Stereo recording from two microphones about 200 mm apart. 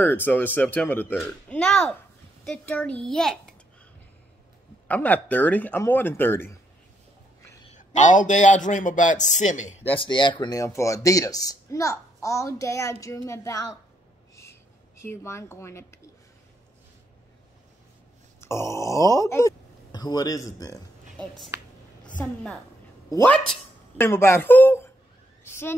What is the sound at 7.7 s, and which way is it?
A man's voice, 40° left (ahead or behind).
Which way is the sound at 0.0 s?
10° left (ahead or behind).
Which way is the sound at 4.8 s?
10° left (ahead or behind).